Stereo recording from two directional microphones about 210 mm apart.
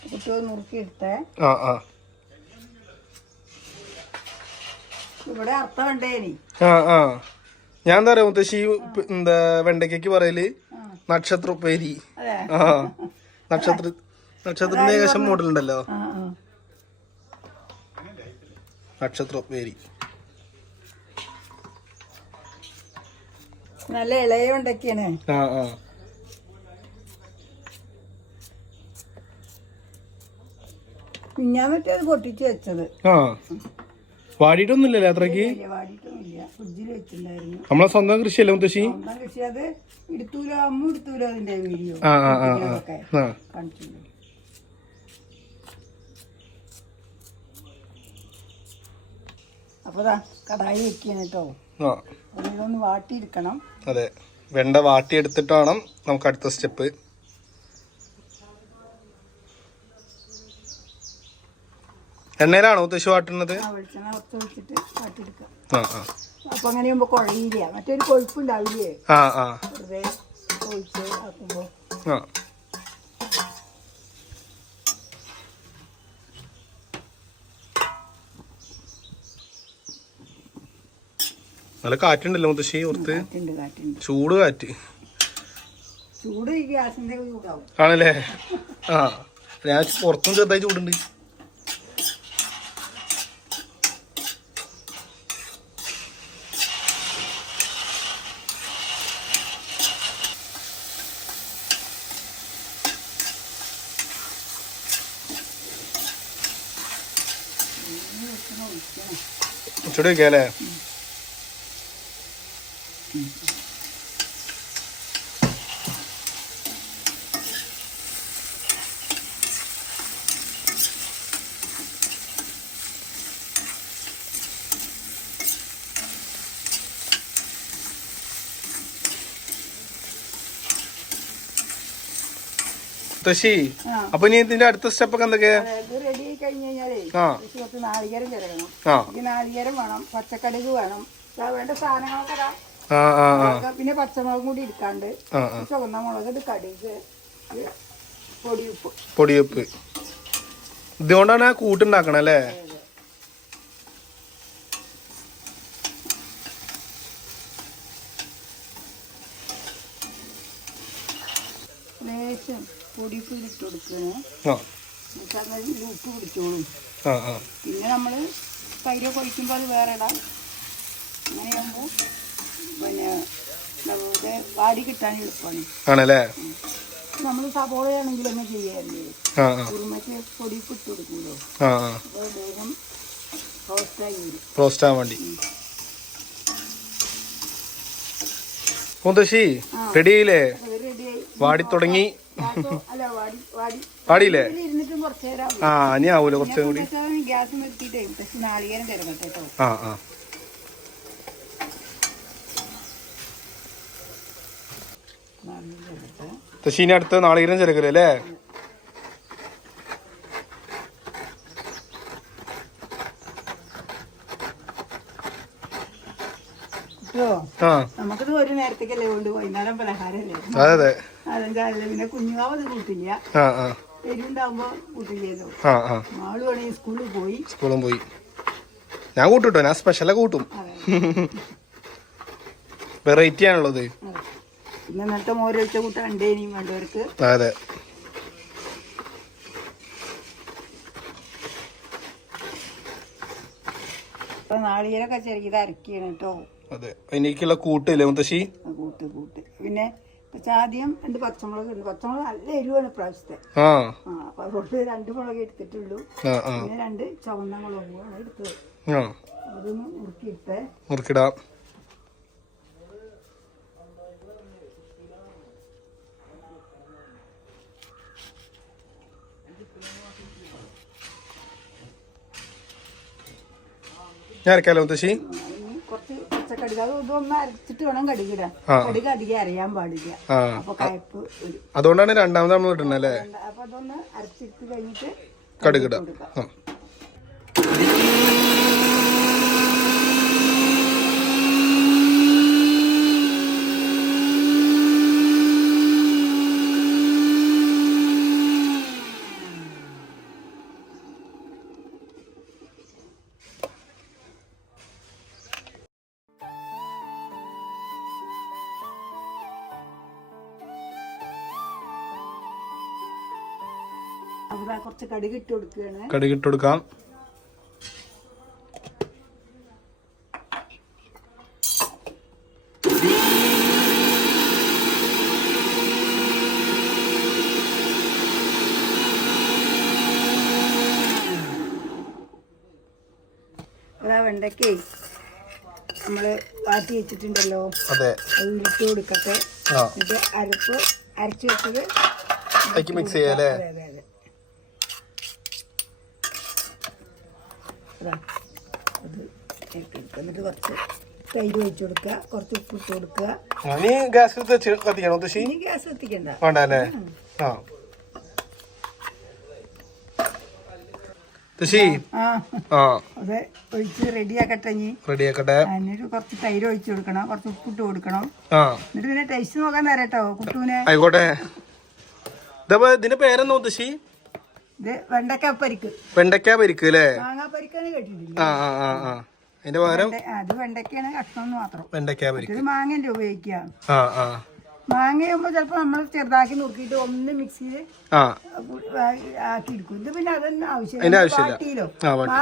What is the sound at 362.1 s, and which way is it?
Speech, 20° right (ahead or behind).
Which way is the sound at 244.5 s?
35° right (ahead or behind).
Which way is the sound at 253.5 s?
Centre (ahead or behind).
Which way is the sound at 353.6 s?
Centre (ahead or behind).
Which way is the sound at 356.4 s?
5° right (ahead or behind).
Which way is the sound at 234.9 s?
15° left (ahead or behind).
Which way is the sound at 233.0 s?
Centre (ahead or behind).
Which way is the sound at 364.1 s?
10° right (ahead or behind).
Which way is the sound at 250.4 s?
35° right (ahead or behind).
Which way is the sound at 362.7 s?
5° right (ahead or behind).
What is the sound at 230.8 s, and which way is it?
Speech, centre (ahead or behind).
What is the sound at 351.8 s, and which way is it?
Speech, 25° right (ahead or behind).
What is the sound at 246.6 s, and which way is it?
Speech, centre (ahead or behind).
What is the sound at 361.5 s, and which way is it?
Speech, centre (ahead or behind).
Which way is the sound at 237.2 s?
Centre (ahead or behind).